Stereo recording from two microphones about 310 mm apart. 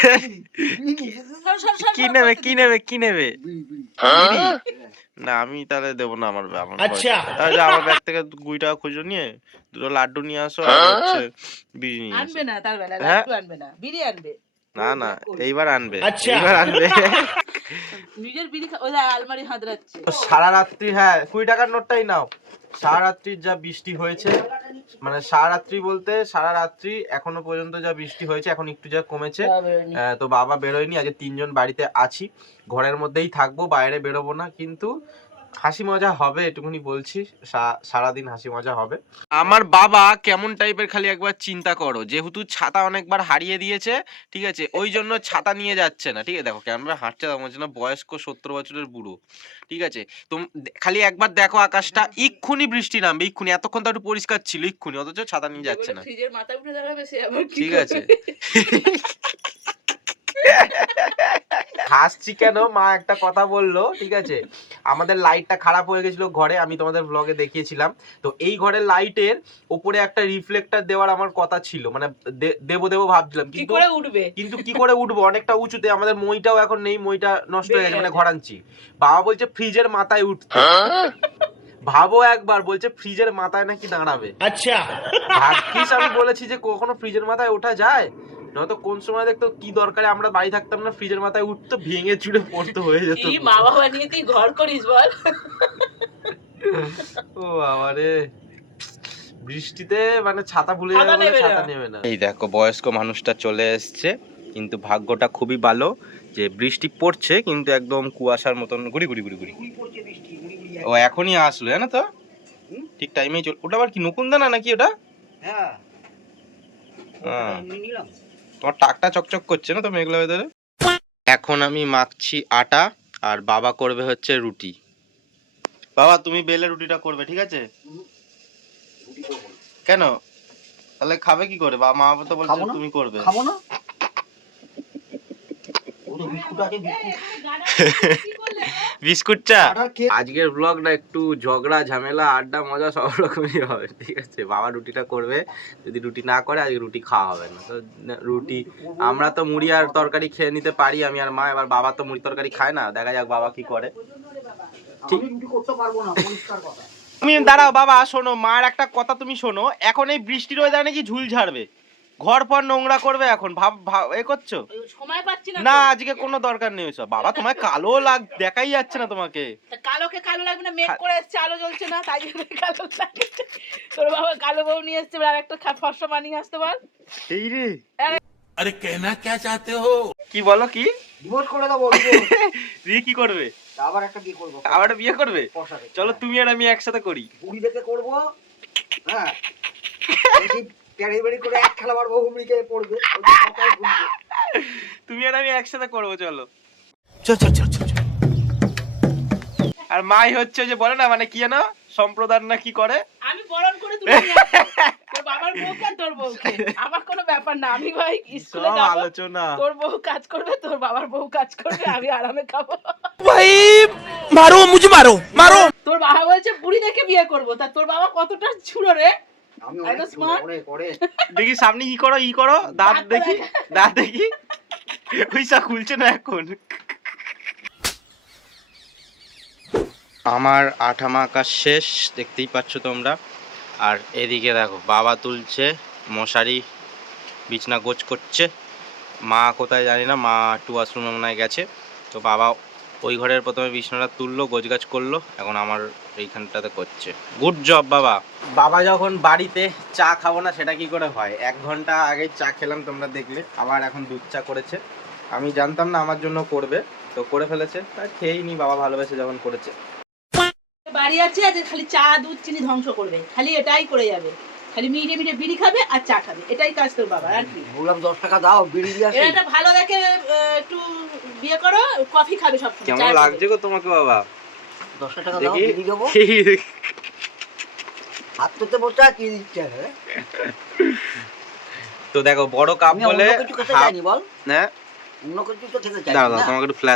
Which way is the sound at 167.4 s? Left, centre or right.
Centre.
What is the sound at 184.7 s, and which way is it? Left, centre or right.
Speech, right.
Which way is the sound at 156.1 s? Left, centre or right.
Centre.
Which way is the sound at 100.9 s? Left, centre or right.
Centre.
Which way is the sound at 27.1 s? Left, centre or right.
Centre.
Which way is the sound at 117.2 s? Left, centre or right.
Centre.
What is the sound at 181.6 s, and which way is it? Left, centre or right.
A man's voice, centre.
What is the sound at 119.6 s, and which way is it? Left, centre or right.
Speech, centre.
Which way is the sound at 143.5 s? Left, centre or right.
Centre.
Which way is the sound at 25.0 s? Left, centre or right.
Centre.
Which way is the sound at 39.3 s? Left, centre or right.
Centre.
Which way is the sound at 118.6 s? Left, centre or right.
Centre.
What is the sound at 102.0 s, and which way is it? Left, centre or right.
Speech, centre.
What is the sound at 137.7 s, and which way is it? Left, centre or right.
Speech, centre.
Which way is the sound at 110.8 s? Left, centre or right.
Centre.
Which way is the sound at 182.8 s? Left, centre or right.
Right.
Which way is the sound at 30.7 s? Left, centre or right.
Centre.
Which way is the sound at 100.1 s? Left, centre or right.
Left.